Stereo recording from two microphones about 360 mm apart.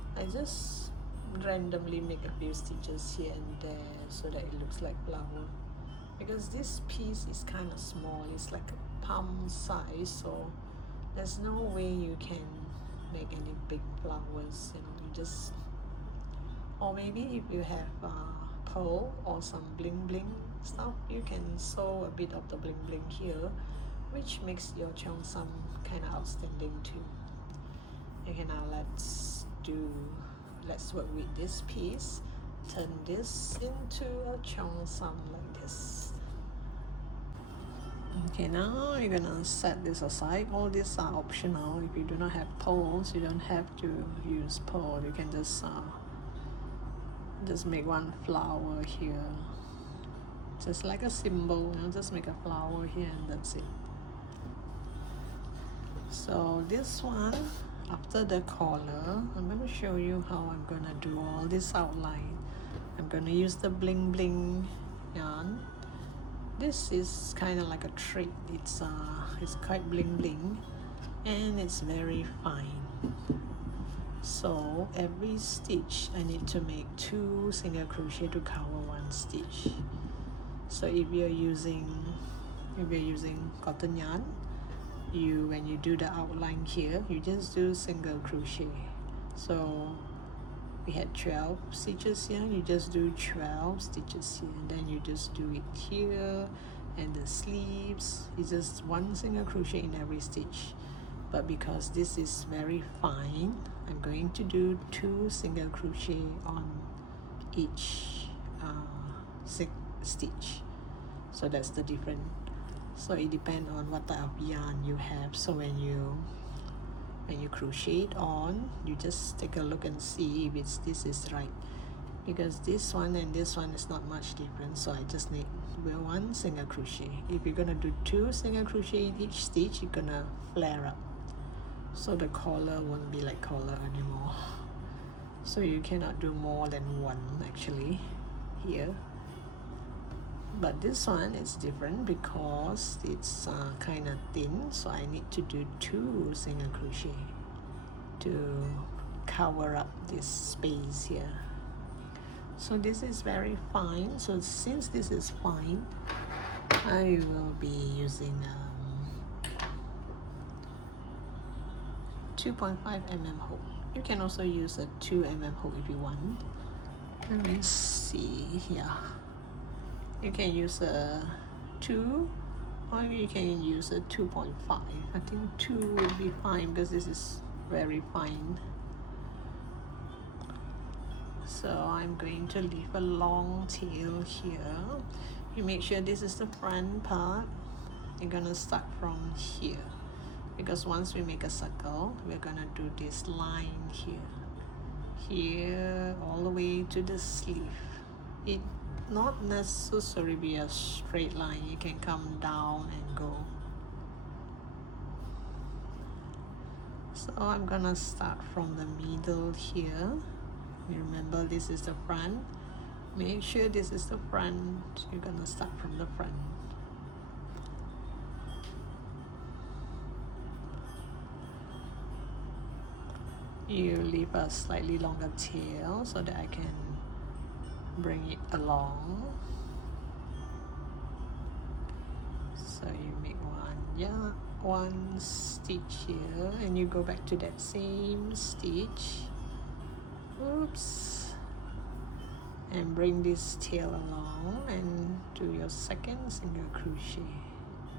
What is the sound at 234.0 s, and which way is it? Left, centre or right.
Speech, right.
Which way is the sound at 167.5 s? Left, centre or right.
Right.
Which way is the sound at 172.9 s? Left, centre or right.
Centre.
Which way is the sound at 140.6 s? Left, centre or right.
Right.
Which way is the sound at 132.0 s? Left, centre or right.
Centre.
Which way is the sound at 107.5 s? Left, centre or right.
Centre.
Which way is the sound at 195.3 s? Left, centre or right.
Centre.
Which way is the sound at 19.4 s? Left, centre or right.
Centre.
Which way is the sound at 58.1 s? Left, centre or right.
Centre.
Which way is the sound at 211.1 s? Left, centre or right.
Right.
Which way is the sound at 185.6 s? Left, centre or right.
Centre.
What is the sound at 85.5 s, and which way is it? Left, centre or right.
Speech, right.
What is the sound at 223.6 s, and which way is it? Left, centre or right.
Speech, right.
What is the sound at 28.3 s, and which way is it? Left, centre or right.
Speech, centre.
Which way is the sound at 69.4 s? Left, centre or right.
Centre.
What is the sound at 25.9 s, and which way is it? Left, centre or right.
Speech, centre.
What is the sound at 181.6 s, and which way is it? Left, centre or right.
Speech, right.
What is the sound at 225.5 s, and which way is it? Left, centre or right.
Speech, right.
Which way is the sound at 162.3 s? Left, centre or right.
Centre.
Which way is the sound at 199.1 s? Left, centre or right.
Centre.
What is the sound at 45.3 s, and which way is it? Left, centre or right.
Speech, right.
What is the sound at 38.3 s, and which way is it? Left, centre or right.
Speech, right.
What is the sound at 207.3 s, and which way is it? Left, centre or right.
Speech, right.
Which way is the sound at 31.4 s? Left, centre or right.
Centre.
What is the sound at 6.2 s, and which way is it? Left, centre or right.
Speech, centre.